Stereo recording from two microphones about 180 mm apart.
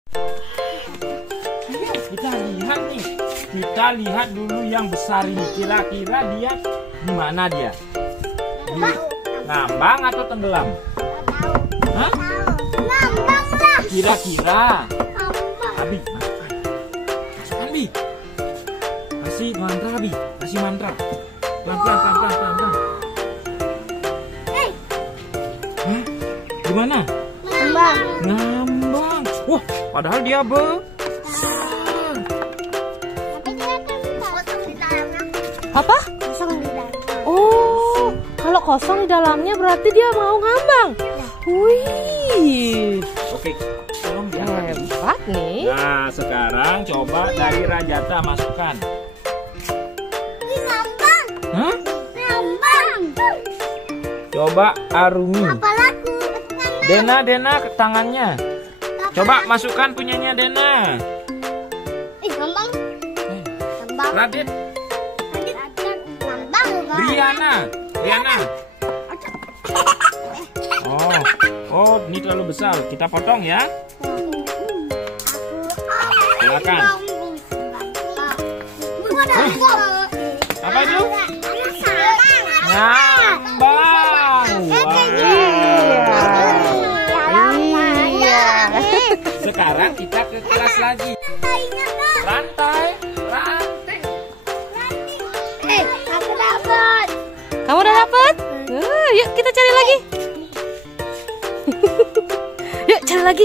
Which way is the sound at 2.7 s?
Centre (ahead or behind).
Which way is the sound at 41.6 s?
10° left (ahead or behind).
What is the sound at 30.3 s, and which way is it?
Music, 10° left (ahead or behind).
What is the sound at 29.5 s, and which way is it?
Speech, 35° left (ahead or behind).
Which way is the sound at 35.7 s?
15° left (ahead or behind).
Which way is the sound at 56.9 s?
15° left (ahead or behind).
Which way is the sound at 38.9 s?
10° left (ahead or behind).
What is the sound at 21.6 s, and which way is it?
Music, 15° left (ahead or behind).